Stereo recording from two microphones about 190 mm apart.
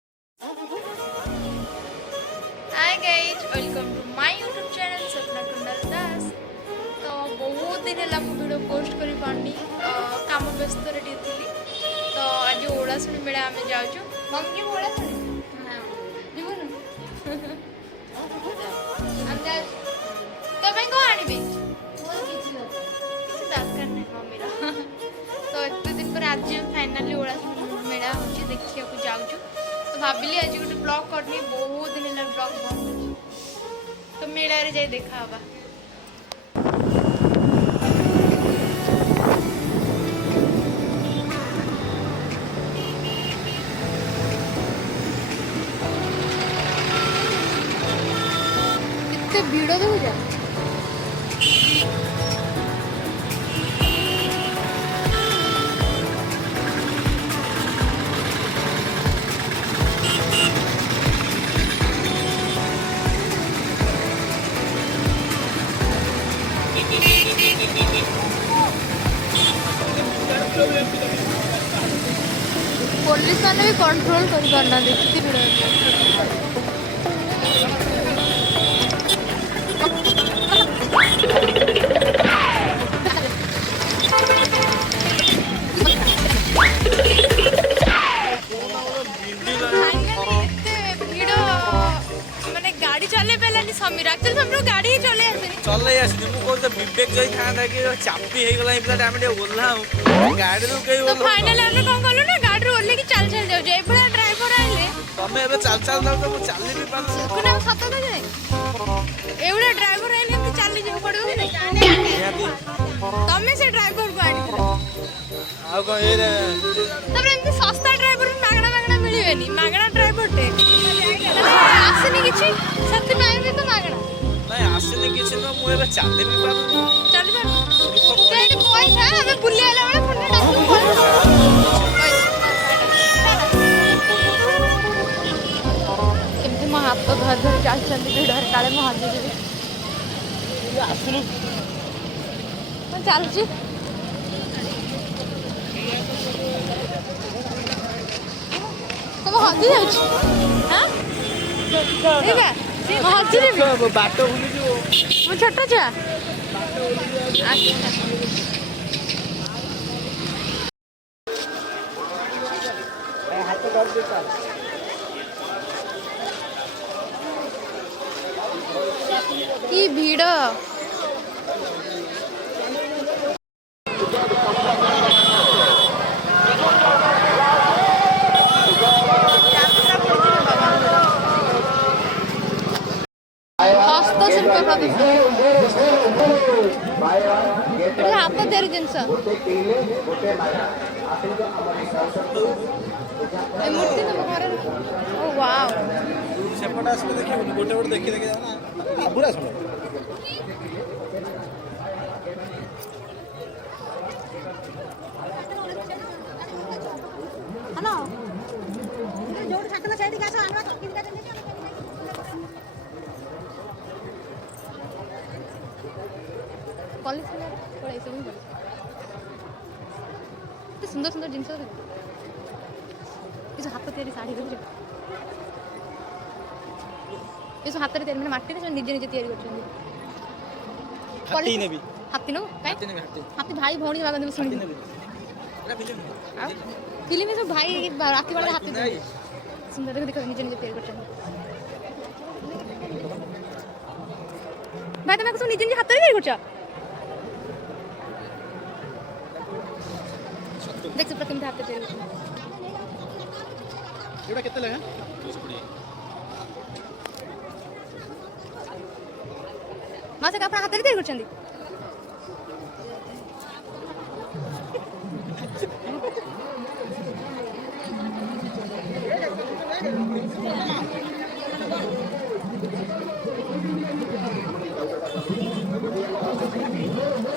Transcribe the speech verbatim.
Hi guys, welcome to my YouTube channel सपना कुंडल दास। तो बहुत दिन है वीडियो पोस्ट कर पारनी, काम व्यस्त थी। तो आज ओडाशुणी मेला आम जाऊँ। मम्मी ओडाशुणी जीवन तो कौन आनबी दरकार नहीं मम्मी। तो एत दिन पर आज फाइनाली ओडाशुणी मेला हूँ देखा जाऊँ। तो भाविली आज गोटे ब्लॉग करनी, बहुत दिन है ब्लॉग बंद। तो मेला रे जाई देखा हवा। इतने भीड़ हो जा पुलिस मैंने भी कंट्रोल कर पारना देखती भीड़ मैंने गाड़ी चले पेलानी समीर एक्चुअली हम लोग गाड़ी चले आसे चले आसी मु को विवेक जई था कि चापी हे गला इपला टाइम डे बोलला गाड़ी रो कई बोल। तो फाइनली हमने कोन करलो ना, गाड़ी रो ओले की चल चल जाऊ जे बड़ा ड्राइवर आइले तमे एबे चल चल जाऊ। तो मु चली भी पाल कोना सत न जाय एवडा ड्राइवर आइले कि चली जाऊ पड़ो कि नहीं। तमे से ड्राइवर को आनी आ को ए रे तबरे एमती सस्ता ड्राइवर मागणा मागणा मिलिबेनी, मागणा ड्राइवर टे आसनी किछि सत्य में भी तो मागणा नहीं आसनी किछि न। मु एबे चली भी पाल चली पाल तेरे कोई था हमें बुल्ले आला वाला फोन डाक एमती म हाथ तो धर धर चल चल भीड़ काले म हाथ दे दे आसनी म चल छी। तुम हाथी जाउछ हां ठीक है हाथी रे बाटो बुली जो मो छोटा छा हाथ धर दे चल की भीड़ हाथ देर जिनस मूर्ति तो घर ओ वाओ सेपट आसले देखि गोटे गोटे देखि देखि ना पूरा सुनो हेलो जोड़ सकना साइड का आनवा किन का देने कॉलेज में पढ़ाई सब ही तो सुंदर सुंदर जिनस ये हाथ तैयारी साड़ी कर ये हाथ तैयारी मैंने माटी से निजे निजे तैयारी कर हाथी ने भी हाथी नो हाथी ने हाथी हाथी भाई भौणी बागन में सुनी एला फिल्म फिल्म में सब भाई राखी वाला हाथी सुंदर देखो देखो निजे निजे तैयारी कर भाई तुम निजे निजे हाथ तैयारी कर देख सब प्रकम हाथ तैयारी एटा केते लगा मासे का अपना हाथ तैयारी करछंदी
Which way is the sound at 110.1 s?
20° left (ahead or behind).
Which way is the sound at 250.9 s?
10° left (ahead or behind).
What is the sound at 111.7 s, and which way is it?
A child's voice, centre (ahead or behind).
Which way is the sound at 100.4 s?
15° right (ahead or behind).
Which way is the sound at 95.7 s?
10° right (ahead or behind).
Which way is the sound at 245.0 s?
15° left (ahead or behind).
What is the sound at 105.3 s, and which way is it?
Music, 15° right (ahead or behind).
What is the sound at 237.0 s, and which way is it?
A woman's voice, 20° left (ahead or behind).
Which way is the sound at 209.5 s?
55° left (ahead or behind).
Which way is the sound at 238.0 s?
25° left (ahead or behind).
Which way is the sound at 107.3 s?
10° right (ahead or behind).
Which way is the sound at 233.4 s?
20° right (ahead or behind).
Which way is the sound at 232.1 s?
10° left (ahead or behind).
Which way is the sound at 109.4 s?
Centre (ahead or behind).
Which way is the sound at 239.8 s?
10° left (ahead or behind).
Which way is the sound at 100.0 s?
Centre (ahead or behind).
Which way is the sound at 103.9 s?
15° left (ahead or behind).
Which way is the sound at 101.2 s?
5° left (ahead or behind).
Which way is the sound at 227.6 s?
10° right (ahead or behind).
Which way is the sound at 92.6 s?
10° left (ahead or behind).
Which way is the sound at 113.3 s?
15° left (ahead or behind).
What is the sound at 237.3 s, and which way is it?
Speech, 35° left (ahead or behind).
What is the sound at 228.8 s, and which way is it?
Speech, 25° right (ahead or behind).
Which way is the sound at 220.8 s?
Centre (ahead or behind).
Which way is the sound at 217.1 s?
Centre (ahead or behind).